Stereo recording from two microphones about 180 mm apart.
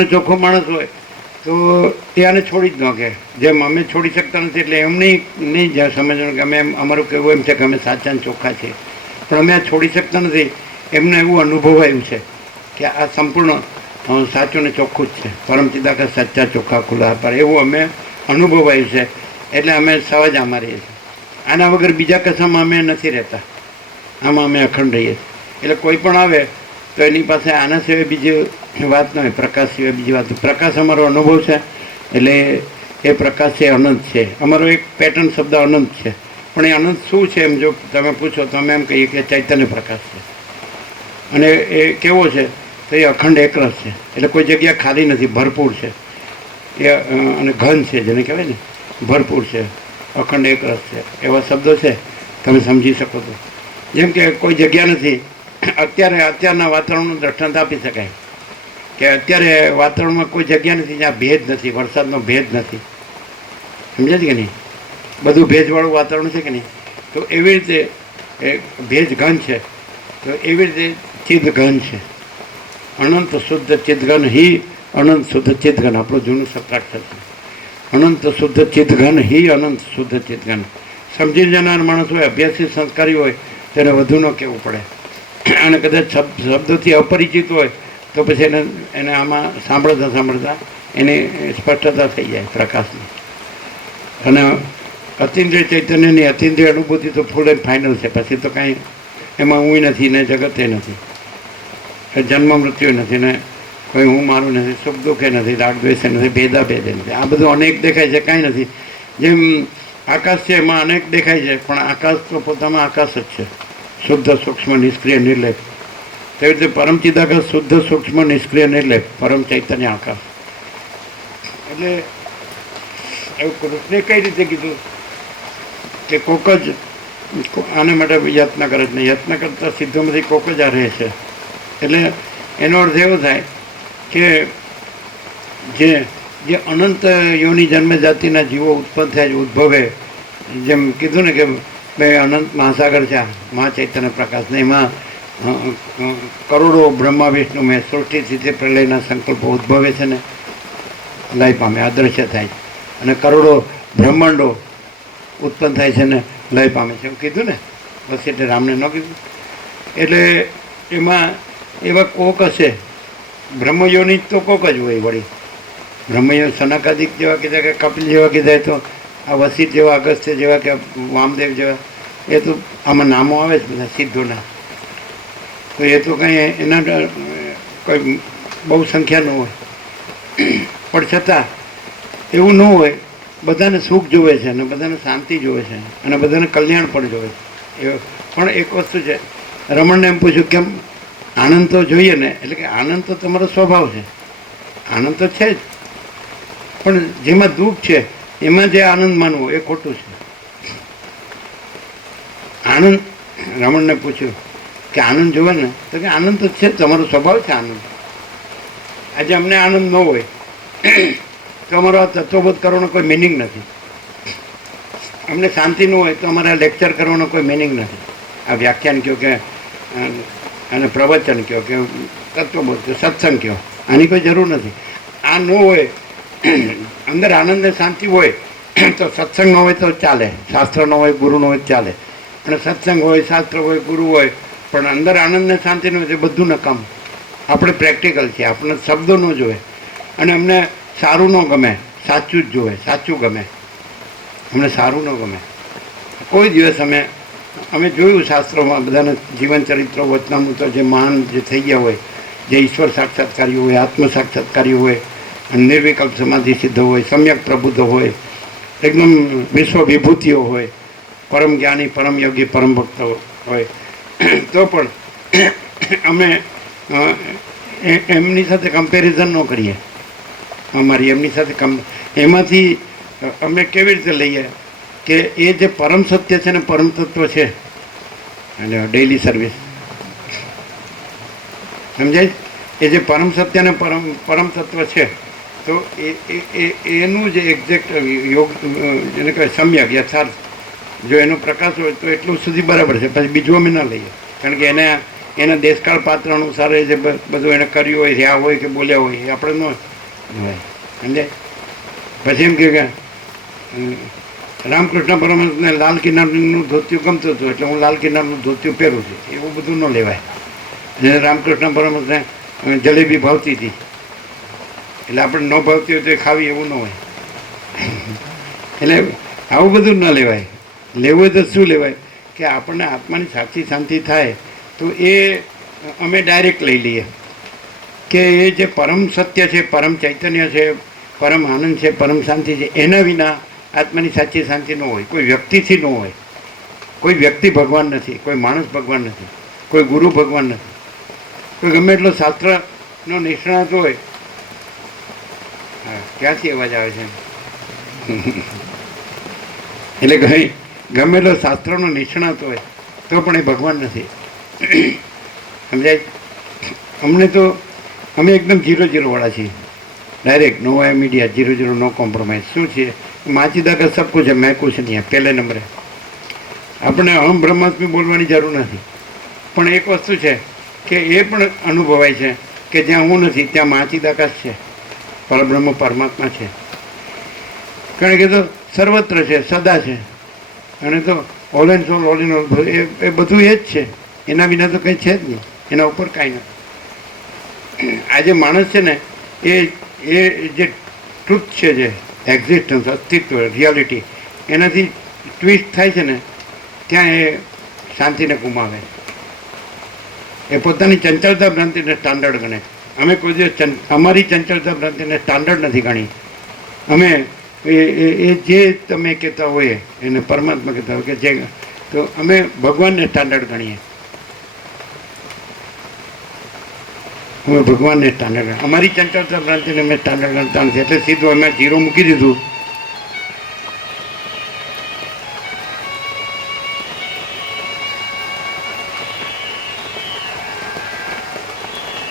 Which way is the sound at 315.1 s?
55° left (ahead or behind).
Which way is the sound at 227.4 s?
55° left (ahead or behind).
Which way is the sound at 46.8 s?
55° left (ahead or behind).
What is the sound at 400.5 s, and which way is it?
A man's voice, 55° left (ahead or behind).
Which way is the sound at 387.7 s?
55° left (ahead or behind).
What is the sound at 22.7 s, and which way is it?
Speech, 55° left (ahead or behind).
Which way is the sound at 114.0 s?
55° left (ahead or behind).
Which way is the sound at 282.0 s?
55° left (ahead or behind).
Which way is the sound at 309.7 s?
55° left (ahead or behind).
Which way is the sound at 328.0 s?
55° left (ahead or behind).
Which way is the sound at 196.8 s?
55° left (ahead or behind).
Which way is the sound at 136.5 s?
55° left (ahead or behind).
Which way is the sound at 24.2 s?
50° left (ahead or behind).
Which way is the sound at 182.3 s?
55° left (ahead or behind).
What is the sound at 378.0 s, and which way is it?
A man's voice, 55° left (ahead or behind).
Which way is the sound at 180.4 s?
55° left (ahead or behind).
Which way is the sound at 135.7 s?
55° left (ahead or behind).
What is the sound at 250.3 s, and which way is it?
A man's voice, 55° left (ahead or behind).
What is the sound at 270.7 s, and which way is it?
Speech, 55° left (ahead or behind).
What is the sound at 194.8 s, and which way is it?
A man's voice, 55° left (ahead or behind).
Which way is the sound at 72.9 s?
55° left (ahead or behind).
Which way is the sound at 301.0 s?
50° left (ahead or behind).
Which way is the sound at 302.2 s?
55° left (ahead or behind).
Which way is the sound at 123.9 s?
55° left (ahead or behind).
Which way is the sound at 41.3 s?
55° left (ahead or behind).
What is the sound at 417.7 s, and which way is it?
Speech, 55° left (ahead or behind).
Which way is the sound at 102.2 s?
55° left (ahead or behind).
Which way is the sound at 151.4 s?
55° left (ahead or behind).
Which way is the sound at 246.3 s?
55° left (ahead or behind).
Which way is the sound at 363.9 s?
55° left (ahead or behind).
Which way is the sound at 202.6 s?
55° left (ahead or behind).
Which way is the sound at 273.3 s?
55° left (ahead or behind).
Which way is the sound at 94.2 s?
55° left (ahead or behind).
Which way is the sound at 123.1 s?
50° left (ahead or behind).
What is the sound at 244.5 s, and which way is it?
A man's voice, 55° left (ahead or behind).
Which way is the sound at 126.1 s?
55° left (ahead or behind).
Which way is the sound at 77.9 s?
55° left (ahead or behind).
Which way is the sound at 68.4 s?
55° left (ahead or behind).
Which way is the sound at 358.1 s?
55° left (ahead or behind).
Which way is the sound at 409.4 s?
55° left (ahead or behind).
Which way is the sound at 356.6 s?
50° left (ahead or behind).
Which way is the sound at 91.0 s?
55° left (ahead or behind).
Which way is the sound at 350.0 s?
55° left (ahead or behind).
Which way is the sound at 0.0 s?
55° left (ahead or behind).